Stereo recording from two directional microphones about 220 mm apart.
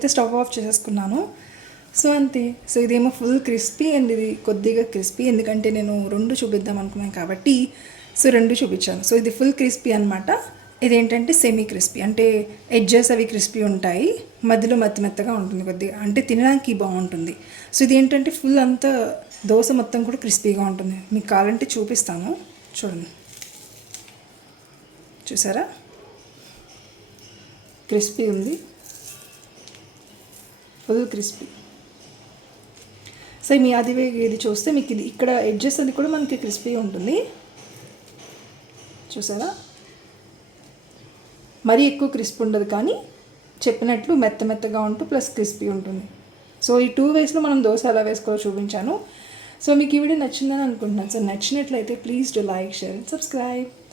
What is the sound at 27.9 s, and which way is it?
A woman's voice, 20° right (ahead or behind).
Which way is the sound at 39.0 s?
25° right (ahead or behind).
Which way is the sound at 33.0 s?
30° right (ahead or behind).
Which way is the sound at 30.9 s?
20° right (ahead or behind).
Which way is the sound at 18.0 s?
40° right (ahead or behind).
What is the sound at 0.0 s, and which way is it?
A woman's voice, 30° right (ahead or behind).